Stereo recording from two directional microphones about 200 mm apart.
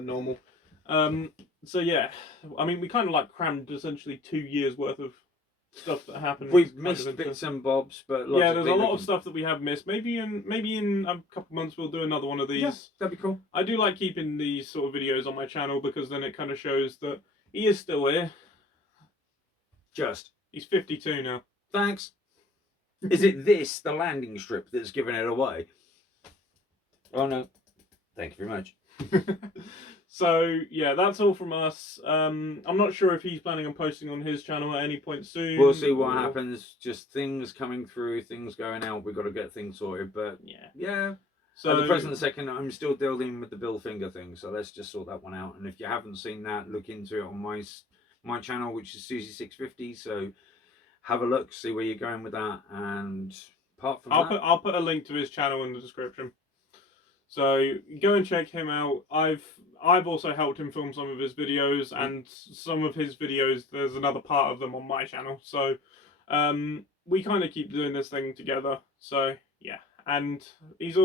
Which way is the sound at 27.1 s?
Centre (ahead or behind).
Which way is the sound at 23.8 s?
Centre (ahead or behind).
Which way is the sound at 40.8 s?
5° left (ahead or behind).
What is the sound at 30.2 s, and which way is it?
Speech, 30° left (ahead or behind).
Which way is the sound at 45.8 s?
Centre (ahead or behind).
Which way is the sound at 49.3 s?
Centre (ahead or behind).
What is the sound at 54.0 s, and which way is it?
Speech, 25° left (ahead or behind).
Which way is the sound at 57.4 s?
30° left (ahead or behind).